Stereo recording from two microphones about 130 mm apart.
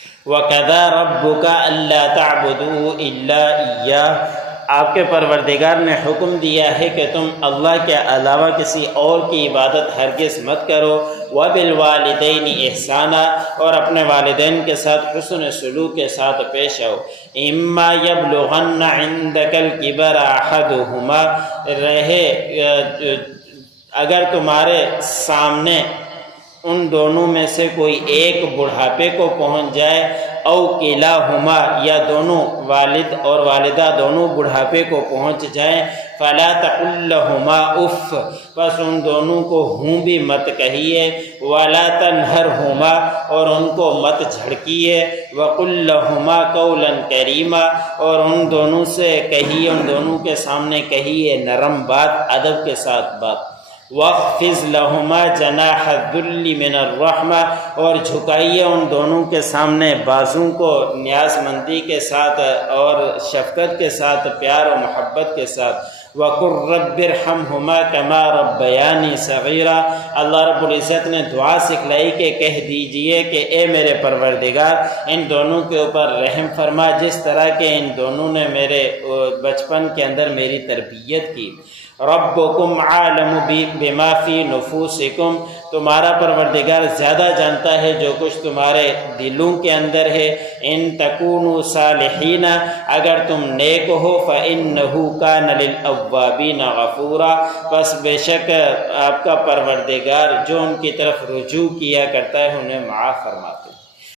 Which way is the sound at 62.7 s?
45° right (ahead or behind).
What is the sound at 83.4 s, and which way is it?
A man's voice, 40° right (ahead or behind).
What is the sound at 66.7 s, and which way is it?
A man's voice, 45° right (ahead or behind).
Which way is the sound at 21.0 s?
40° right (ahead or behind).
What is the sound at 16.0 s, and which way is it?
A man's voice, 50° right (ahead or behind).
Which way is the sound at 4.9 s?
5° right (ahead or behind).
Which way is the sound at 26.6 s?
35° right (ahead or behind).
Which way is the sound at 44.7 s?
45° right (ahead or behind).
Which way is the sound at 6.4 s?
45° right (ahead or behind).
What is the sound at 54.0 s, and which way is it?
A man's voice, 45° right (ahead or behind).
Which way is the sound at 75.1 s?
50° right (ahead or behind).